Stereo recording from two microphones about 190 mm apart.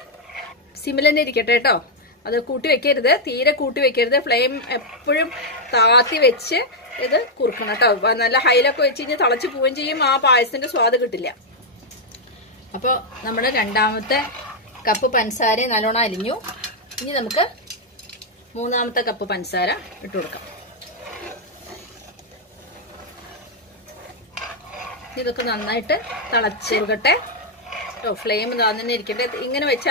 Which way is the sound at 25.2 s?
60° left (ahead or behind).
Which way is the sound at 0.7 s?
60° left (ahead or behind).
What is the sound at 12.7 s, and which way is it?
A woman's voice, 45° left (ahead or behind).